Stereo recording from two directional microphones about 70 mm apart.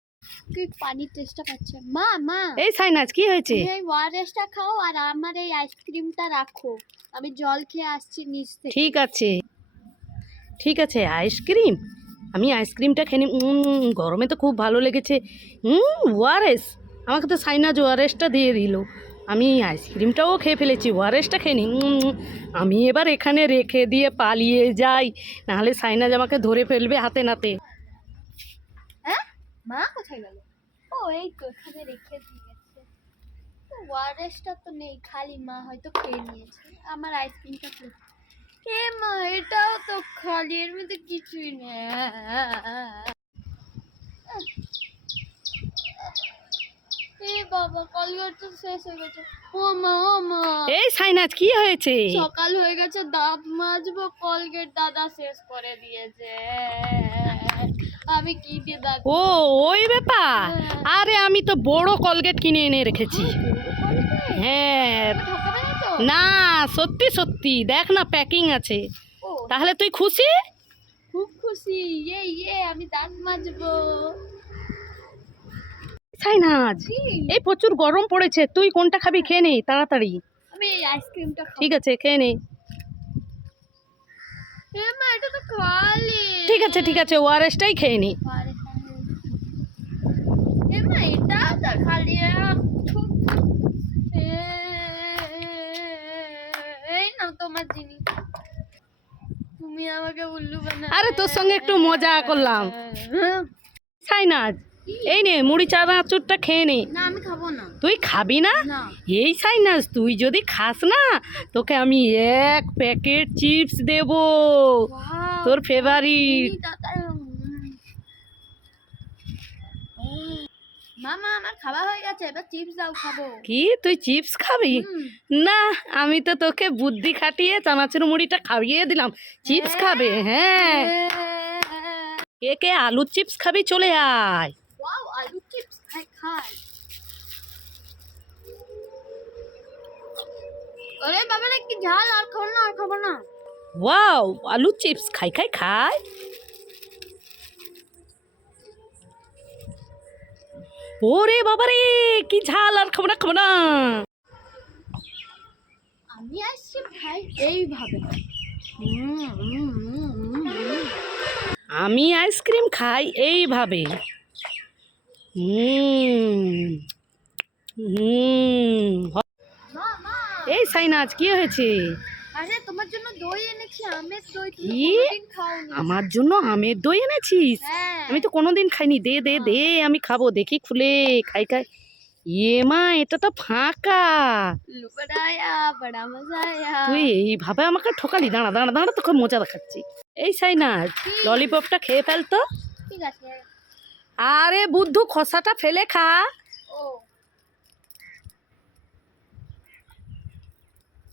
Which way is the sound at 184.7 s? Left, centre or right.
Left.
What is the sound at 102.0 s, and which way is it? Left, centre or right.
Speech, right.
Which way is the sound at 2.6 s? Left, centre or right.
Right.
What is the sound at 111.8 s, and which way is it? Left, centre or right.
A woman's voice, centre.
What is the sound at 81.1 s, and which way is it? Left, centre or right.
Speech, left.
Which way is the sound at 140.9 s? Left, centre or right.
Left.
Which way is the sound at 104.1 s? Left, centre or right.
Centre.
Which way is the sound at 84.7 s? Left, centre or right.
Left.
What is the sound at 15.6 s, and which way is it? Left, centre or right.
Speech, centre.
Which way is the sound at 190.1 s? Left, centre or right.
Right.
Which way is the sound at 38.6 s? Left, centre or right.
Left.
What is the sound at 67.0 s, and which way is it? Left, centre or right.
A woman's voice, centre.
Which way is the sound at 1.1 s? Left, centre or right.
Left.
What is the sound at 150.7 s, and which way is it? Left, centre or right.
Speech, centre.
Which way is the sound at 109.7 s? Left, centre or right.
Centre.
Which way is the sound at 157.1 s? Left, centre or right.
Left.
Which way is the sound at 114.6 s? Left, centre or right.
Centre.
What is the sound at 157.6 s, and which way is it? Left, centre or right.
Speech, left.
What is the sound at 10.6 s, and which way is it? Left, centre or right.
Speech, right.